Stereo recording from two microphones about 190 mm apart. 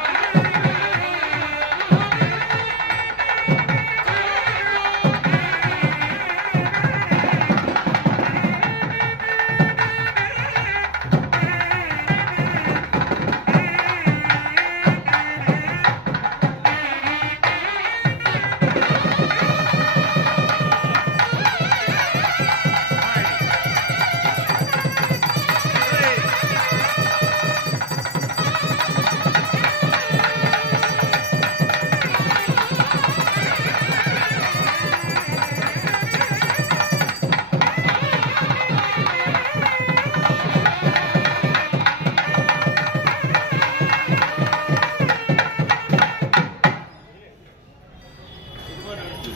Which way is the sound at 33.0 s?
60° right (ahead or behind).